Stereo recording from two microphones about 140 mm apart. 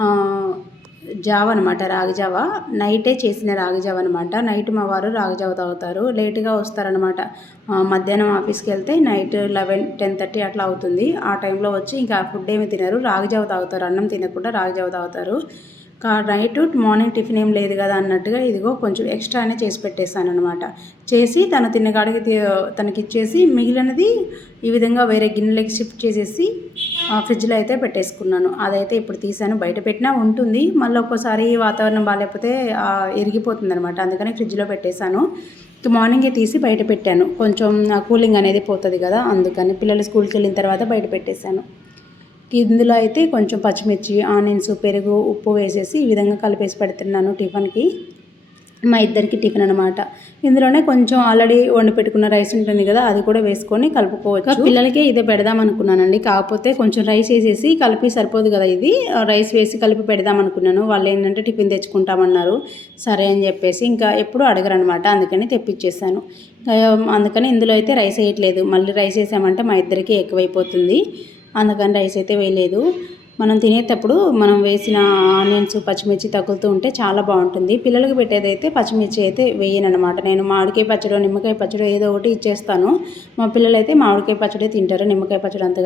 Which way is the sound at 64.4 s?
20° left (ahead or behind).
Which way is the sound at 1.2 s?
20° left (ahead or behind).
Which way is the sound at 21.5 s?
15° left (ahead or behind).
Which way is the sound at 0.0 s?
20° left (ahead or behind).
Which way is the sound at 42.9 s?
15° left (ahead or behind).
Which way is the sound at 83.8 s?
15° left (ahead or behind).